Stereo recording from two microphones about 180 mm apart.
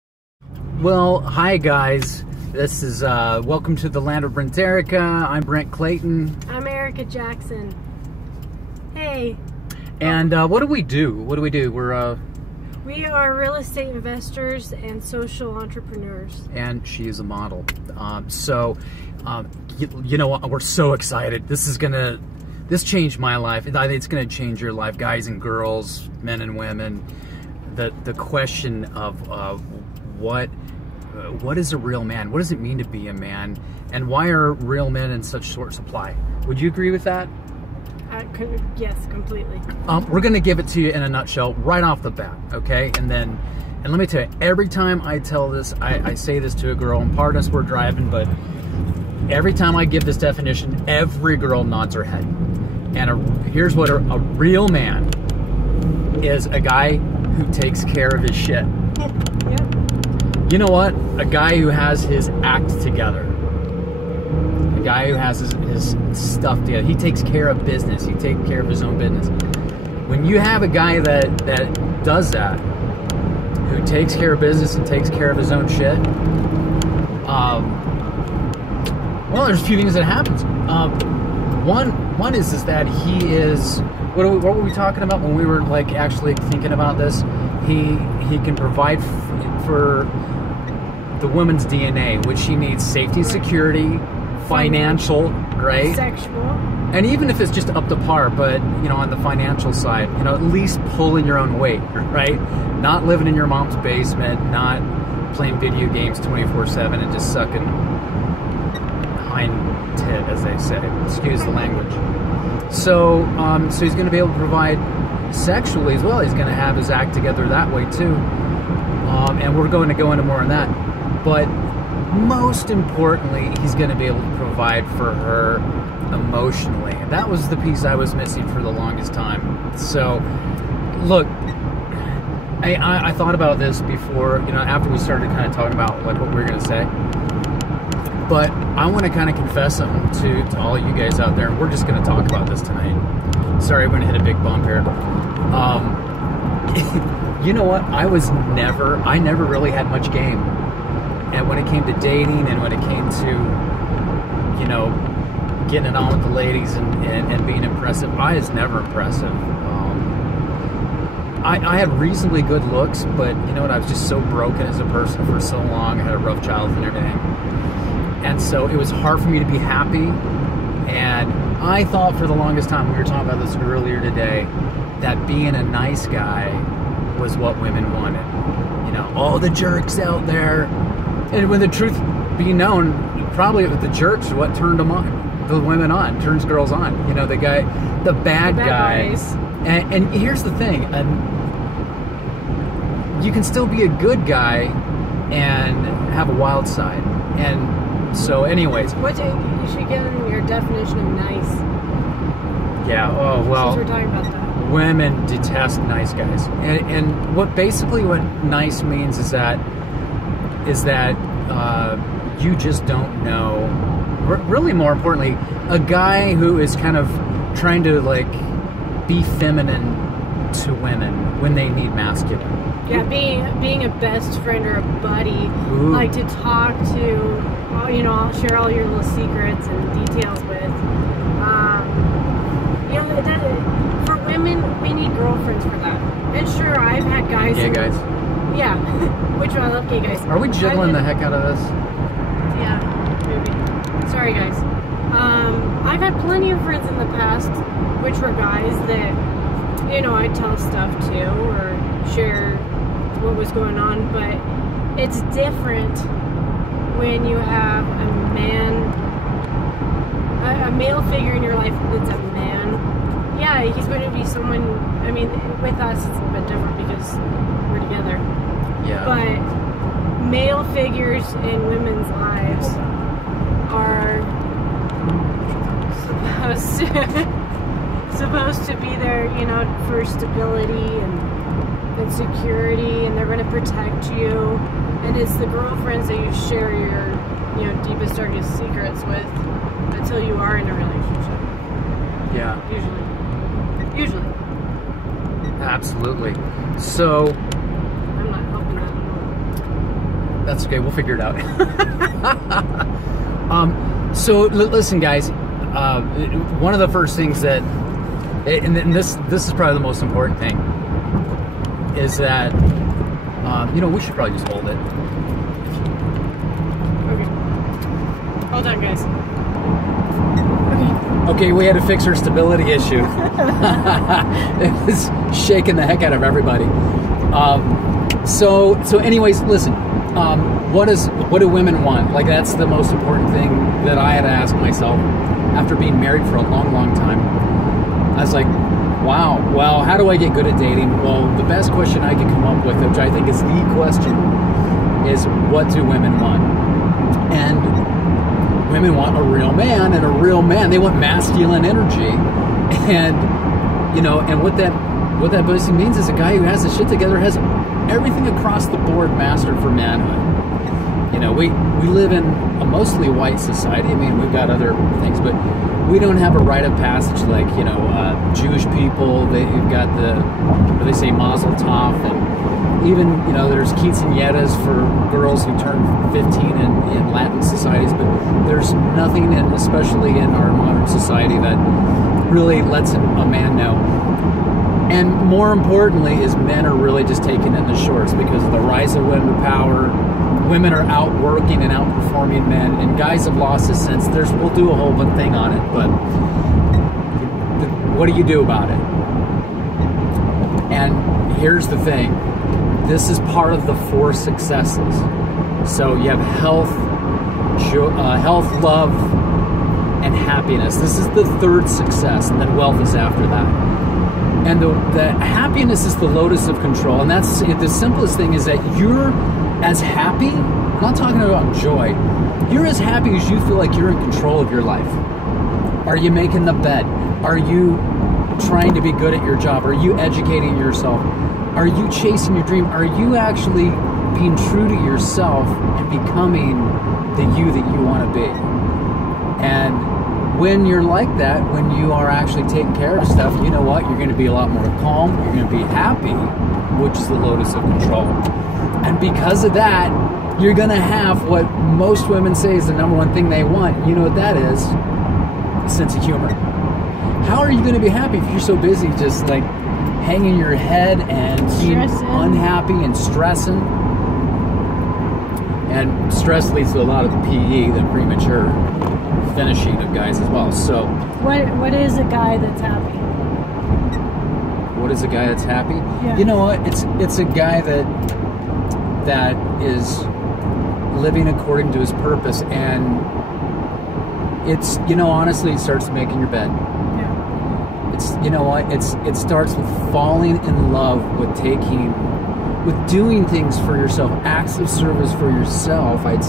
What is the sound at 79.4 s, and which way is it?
Speech, 20° left (ahead or behind).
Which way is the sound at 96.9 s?
20° left (ahead or behind).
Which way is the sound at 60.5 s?
25° left (ahead or behind).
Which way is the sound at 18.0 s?
15° left (ahead or behind).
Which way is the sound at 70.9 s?
20° left (ahead or behind).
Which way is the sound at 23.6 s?
15° left (ahead or behind).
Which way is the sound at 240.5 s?
20° left (ahead or behind).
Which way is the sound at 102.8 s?
20° left (ahead or behind).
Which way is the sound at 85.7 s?
20° left (ahead or behind).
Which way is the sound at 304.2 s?
20° left (ahead or behind).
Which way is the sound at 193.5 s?
15° left (ahead or behind).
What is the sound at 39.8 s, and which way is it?
Speech, 15° left (ahead or behind).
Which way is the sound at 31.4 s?
15° left (ahead or behind).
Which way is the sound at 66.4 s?
20° left (ahead or behind).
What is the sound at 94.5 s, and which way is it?
Speech, 20° left (ahead or behind).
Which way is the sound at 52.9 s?
20° left (ahead or behind).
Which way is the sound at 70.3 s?
20° left (ahead or behind).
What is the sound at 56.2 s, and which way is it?
Speech, 20° left (ahead or behind).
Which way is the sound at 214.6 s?
10° left (ahead or behind).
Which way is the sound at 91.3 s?
15° left (ahead or behind).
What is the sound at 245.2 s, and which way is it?
Speech, 30° right (ahead or behind).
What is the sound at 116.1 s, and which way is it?
Speech, 20° left (ahead or behind).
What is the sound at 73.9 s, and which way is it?
Speech, 20° left (ahead or behind).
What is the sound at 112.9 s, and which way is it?
Speech, 20° left (ahead or behind).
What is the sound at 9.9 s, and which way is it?
Speech, 15° left (ahead or behind).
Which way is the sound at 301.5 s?
15° left (ahead or behind).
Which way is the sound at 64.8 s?
20° left (ahead or behind).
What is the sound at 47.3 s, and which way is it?
Speech, 20° left (ahead or behind).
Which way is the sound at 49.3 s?
20° left (ahead or behind).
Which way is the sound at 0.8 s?
15° left (ahead or behind).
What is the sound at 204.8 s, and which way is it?
Speech, 20° left (ahead or behind).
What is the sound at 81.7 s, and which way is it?
Speech, 25° left (ahead or behind).